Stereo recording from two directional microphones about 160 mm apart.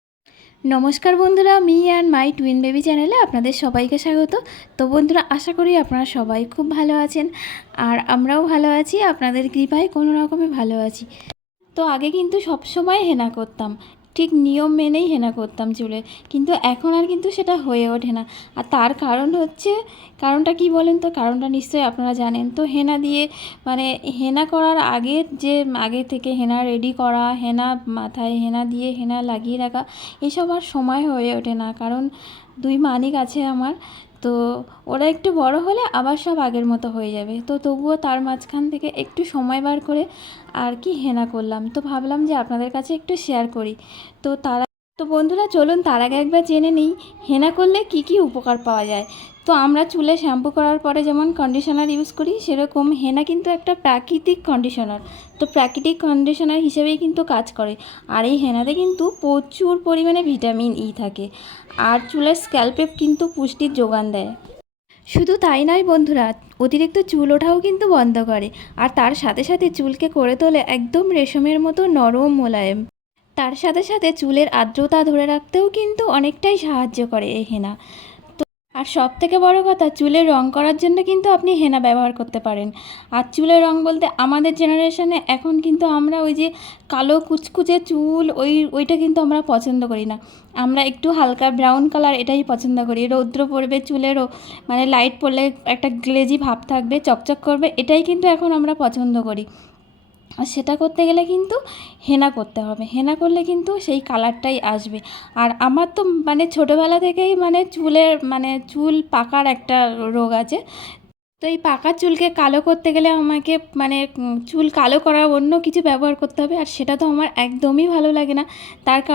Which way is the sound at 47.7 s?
40° left (ahead or behind).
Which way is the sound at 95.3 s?
35° left (ahead or behind).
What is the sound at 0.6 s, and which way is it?
Speech, 55° left (ahead or behind).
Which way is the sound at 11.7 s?
35° left (ahead or behind).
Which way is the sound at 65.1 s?
55° left (ahead or behind).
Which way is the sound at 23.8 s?
30° left (ahead or behind).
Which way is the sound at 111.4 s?
50° left (ahead or behind).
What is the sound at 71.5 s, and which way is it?
A woman's voice, 55° left (ahead or behind).